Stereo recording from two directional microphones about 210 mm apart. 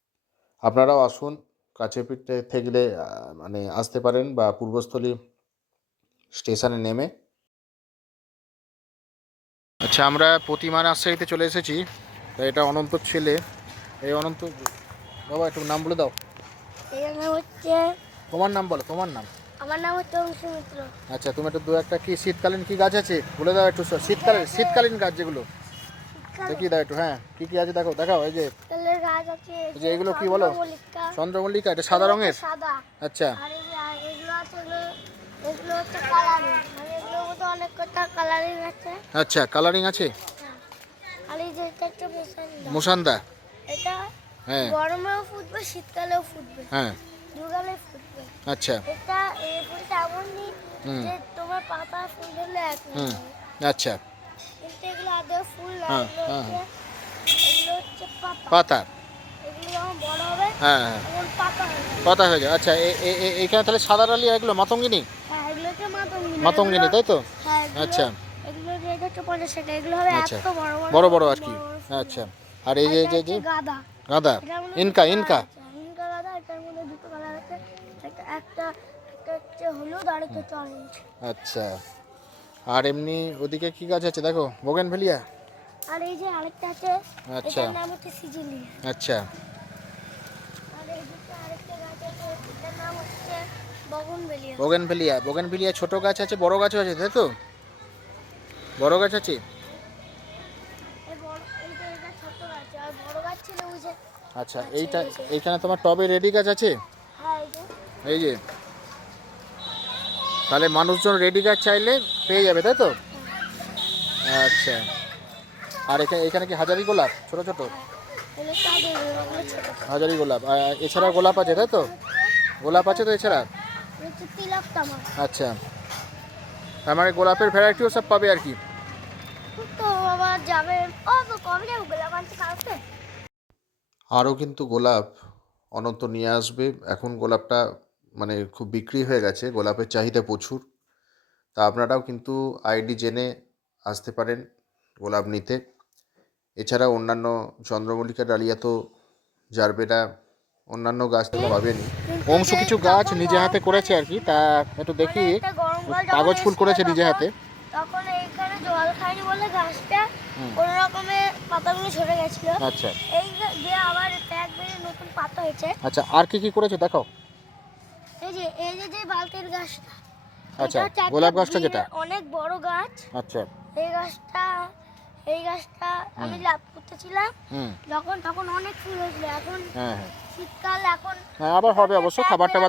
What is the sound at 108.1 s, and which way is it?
Speech, 20° right (ahead or behind).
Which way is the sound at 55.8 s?
15° left (ahead or behind).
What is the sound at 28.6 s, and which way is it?
Child singing, 40° right (ahead or behind).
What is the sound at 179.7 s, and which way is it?
Speech, 5° right (ahead or behind).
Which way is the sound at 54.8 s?
35° left (ahead or behind).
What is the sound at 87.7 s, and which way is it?
Speech, 25° left (ahead or behind).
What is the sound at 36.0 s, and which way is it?
Speech, 55° left (ahead or behind).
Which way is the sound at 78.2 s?
5° right (ahead or behind).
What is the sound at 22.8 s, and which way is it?
Speech, 15° right (ahead or behind).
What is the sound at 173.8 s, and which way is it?
Speech, 10° left (ahead or behind).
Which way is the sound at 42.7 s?
Centre (ahead or behind).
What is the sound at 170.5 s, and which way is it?
Speech, 5° right (ahead or behind).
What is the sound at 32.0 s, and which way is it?
Speech, 10° right (ahead or behind).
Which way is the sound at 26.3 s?
10° right (ahead or behind).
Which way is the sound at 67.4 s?
20° left (ahead or behind).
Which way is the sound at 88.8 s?
5° left (ahead or behind).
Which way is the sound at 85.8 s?
15° right (ahead or behind).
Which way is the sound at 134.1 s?
25° left (ahead or behind).